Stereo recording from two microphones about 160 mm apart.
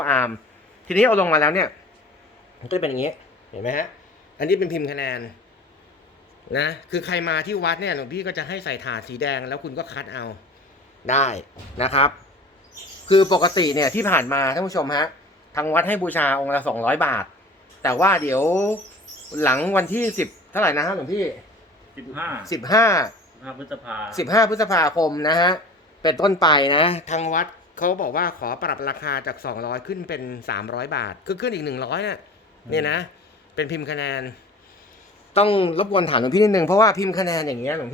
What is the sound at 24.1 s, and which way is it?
A man's voice, 20° left (ahead or behind).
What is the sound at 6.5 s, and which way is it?
A man's voice, 90° left.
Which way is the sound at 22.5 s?
20° left (ahead or behind).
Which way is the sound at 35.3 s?
35° left (ahead or behind).